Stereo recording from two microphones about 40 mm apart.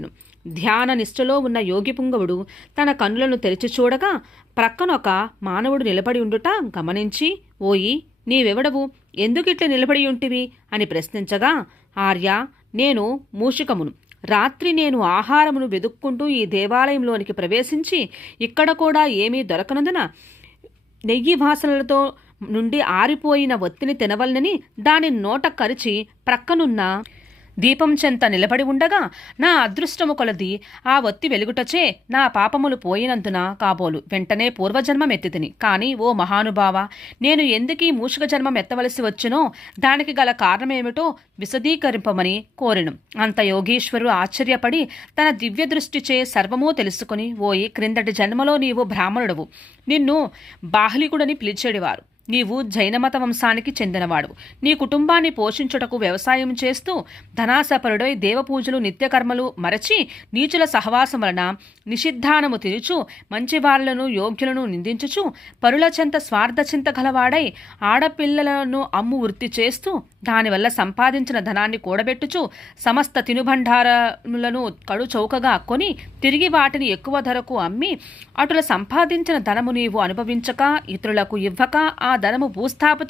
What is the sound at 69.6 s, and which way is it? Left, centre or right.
Speech, right.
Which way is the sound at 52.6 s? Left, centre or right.
Right.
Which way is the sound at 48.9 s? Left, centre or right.
Centre.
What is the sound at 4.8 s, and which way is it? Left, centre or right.
A woman's voice, right.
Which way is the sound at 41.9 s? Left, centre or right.
Right.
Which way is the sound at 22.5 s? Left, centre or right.
Right.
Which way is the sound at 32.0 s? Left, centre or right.
Right.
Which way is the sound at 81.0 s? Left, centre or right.
Right.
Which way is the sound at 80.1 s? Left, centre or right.
Centre.